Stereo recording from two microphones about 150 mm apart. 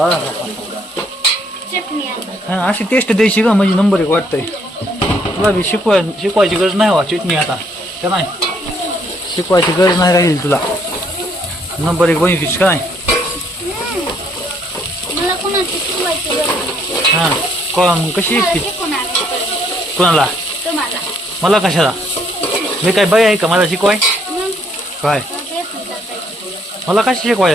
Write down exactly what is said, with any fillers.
अशी टेस्ट द्यायची का म्हणजे नंबर एक वाटतंय. तुला बी शिकवाय शिकवायची गरज नाही वा चटणी आता का नाही, शिकवायची गरज नाही राहील तुला. नंबर एक बनवतीस का नाही. हां कोण कशी येते कोणाला मला कशाला, मी काय बाई आहे का मला शिकवाय काय, मला कशी शिकवाय.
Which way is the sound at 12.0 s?
15° left (ahead or behind).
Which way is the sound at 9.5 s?
20° left (ahead or behind).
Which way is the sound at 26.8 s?
Centre (ahead or behind).